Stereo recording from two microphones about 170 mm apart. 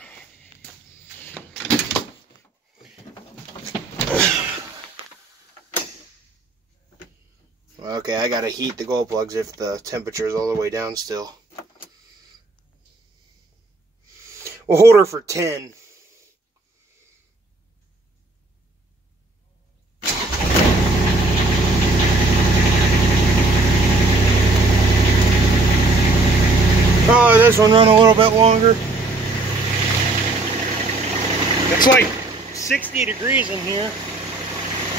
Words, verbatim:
Okay, I gotta heat the glow plugs if the temperature is all the way down still. We'll hold her for ten. Oh, this one run a little bit longer. It's like sixty degrees in here.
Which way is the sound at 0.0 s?
10° left (ahead or behind).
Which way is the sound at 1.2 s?
5° left (ahead or behind).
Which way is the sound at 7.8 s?
25° right (ahead or behind).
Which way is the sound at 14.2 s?
15° right (ahead or behind).